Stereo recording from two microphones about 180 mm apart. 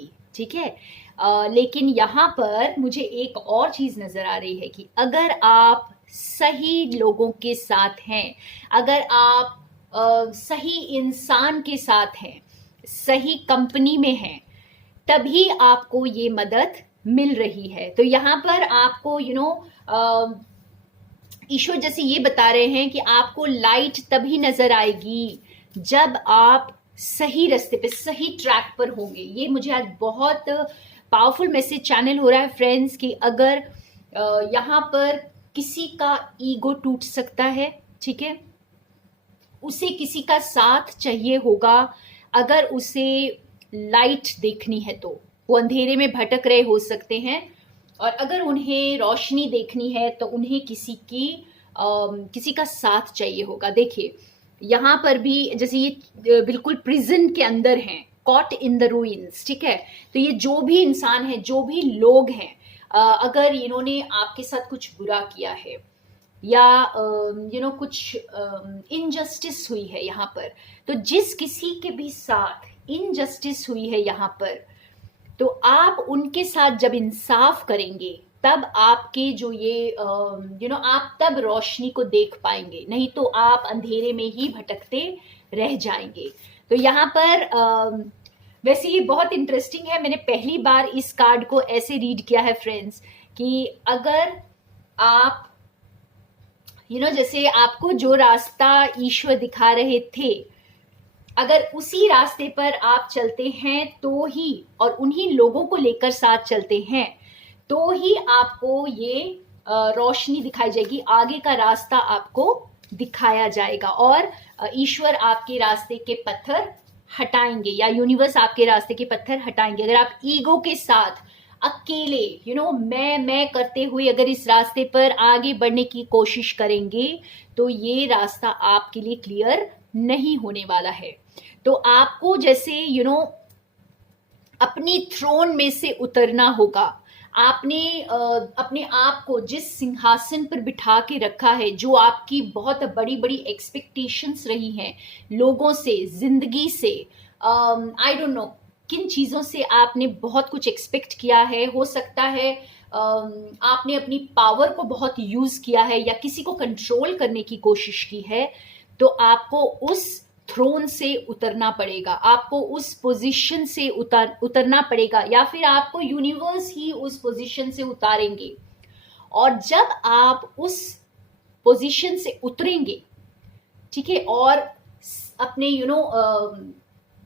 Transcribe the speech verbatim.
ठीक है। आ, लेकिन यहाँ पर मुझे एक और चीज़ नज़र आ रही है कि अगर आप सही लोगों के साथ हैं, अगर आप आ, सही इंसान के साथ हैं, सही कंपनी में हैं, तभी आपको ये मदद मिल रही है। तो यहाँ पर आपको यू नो ईश्वर जैसे ये बता रहे हैं कि आपको लाइट तभी नजर आएगी जब आप सही रास्ते पे, सही ट्रैक पर होंगे। ये मुझे आज बहुत पावरफुल मैसेज चैनल हो रहा है फ्रेंड्स कि अगर यहाँ पर किसी का ईगो टूट सकता है, ठीक है, उसे किसी का साथ चाहिए होगा। अगर उसे लाइट देखनी है तो वो अंधेरे में भटक रहे हो सकते हैं, और अगर उन्हें रोशनी देखनी है तो उन्हें किसी की आ, किसी का साथ चाहिए होगा। देखिए यहाँ पर भी जैसे ये बिल्कुल प्रिजन के अंदर हैं, कॉट इन द रूइंस, ठीक है। तो ये जो भी इंसान है, जो भी लोग हैं, अगर इन्होंने आपके साथ कुछ बुरा किया है या यू नो कुछ इनजस्टिस हुई है यहाँ पर, तो जिस किसी के भी साथ इनजस्टिस हुई है यहाँ पर, तो आप उनके साथ जब इंसाफ करेंगे तब आपके जो ये यू नो आप तब रोशनी को देख पाएंगे, नहीं तो आप अंधेरे में ही भटकते रह जाएंगे। तो यहाँ पर uh, वैसे ये बहुत इंटरेस्टिंग है। मैंने पहली बार इस कार्ड को ऐसे रीड किया है फ्रेंड्स कि अगर आप यू you नो know, जैसे आपको जो रास्ता ईश्वर दिखा रहे थे, अगर उसी रास्ते पर आप चलते हैं तो ही, और उन्हीं लोगों को लेकर साथ चलते हैं तो ही आपको ये रोशनी दिखाई जाएगी, आगे का रास्ता आपको दिखाया जाएगा, और ईश्वर आपके रास्ते के पत्थर हटाएंगे, या यूनिवर्स आपके रास्ते के पत्थर हटाएंगे। अगर आप ईगो के साथ अकेले यू नो मैं मैं करते हुए अगर इस रास्ते पर आगे बढ़ने की कोशिश करेंगे तो ये रास्ता आपके लिए क्लियर नहीं होने वाला है। तो आपको जैसे यू नो अपनी थ्रोन में से उतरना होगा। आपने अपने आप को जिस सिंहासन पर बिठा के रखा है, जो आपकी बहुत बड़ी बड़ी एक्सपेक्टेशंस रही हैं लोगों से, जिंदगी से, आई डोंट नो किन चीज़ों से आपने बहुत कुछ एक्सपेक्ट किया है। हो सकता है uh, आपने अपनी पावर को बहुत यूज़ किया है या किसी को कंट्रोल करने की कोशिश की है, तो आपको उस थ्रोन से उतरना पड़ेगा, आपको उस पोजीशन से उतर उतरना पड़ेगा, या फिर आपको यूनिवर्स ही उस पोजीशन से उतारेंगे। और जब आप उस पोजीशन से उतरेंगे, ठीक है, और अपने यू नो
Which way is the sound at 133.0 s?
40° right (ahead or behind).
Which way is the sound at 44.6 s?
35° right (ahead or behind).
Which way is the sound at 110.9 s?
40° right (ahead or behind).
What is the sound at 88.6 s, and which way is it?
A woman's voice, 35° right (ahead or behind).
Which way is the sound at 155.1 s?
35° right (ahead or behind).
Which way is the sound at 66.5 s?
40° right (ahead or behind).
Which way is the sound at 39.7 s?
35° right (ahead or behind).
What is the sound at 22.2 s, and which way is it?
A woman's voice, 45° right (ahead or behind).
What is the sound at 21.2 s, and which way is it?
A woman's voice, 40° right (ahead or behind).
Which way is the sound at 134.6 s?
40° right (ahead or behind).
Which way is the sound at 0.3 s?
40° right (ahead or behind).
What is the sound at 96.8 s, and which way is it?
A woman's voice, 35° right (ahead or behind).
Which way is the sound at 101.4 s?
35° right (ahead or behind).